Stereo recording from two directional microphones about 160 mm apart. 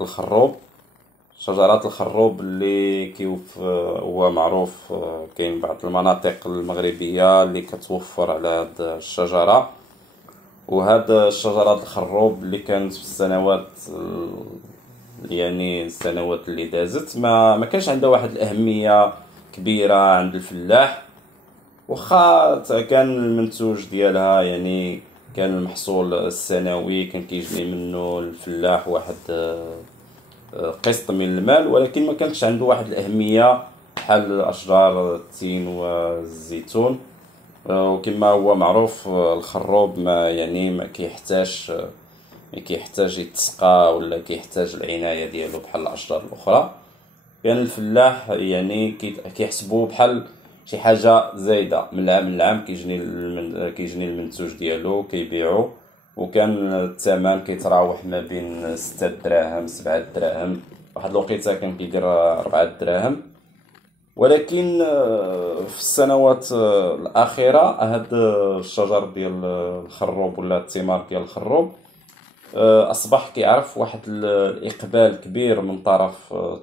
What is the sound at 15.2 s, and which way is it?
Speech, 30° left (ahead or behind).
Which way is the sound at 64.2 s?
30° left (ahead or behind).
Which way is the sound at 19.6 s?
30° left (ahead or behind).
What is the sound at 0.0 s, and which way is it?
Speech, 30° left (ahead or behind).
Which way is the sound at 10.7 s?
25° left (ahead or behind).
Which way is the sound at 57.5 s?
30° left (ahead or behind).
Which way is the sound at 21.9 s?
30° left (ahead or behind).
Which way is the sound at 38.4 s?
30° left (ahead or behind).